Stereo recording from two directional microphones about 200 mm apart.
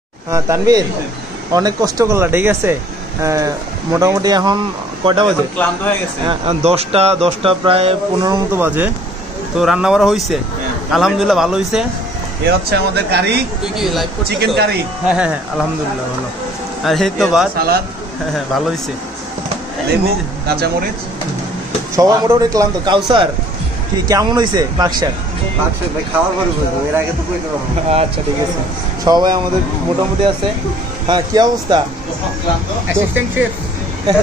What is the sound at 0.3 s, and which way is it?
Speech, 15° right (ahead or behind).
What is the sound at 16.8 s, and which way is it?
Speech, centre (ahead or behind).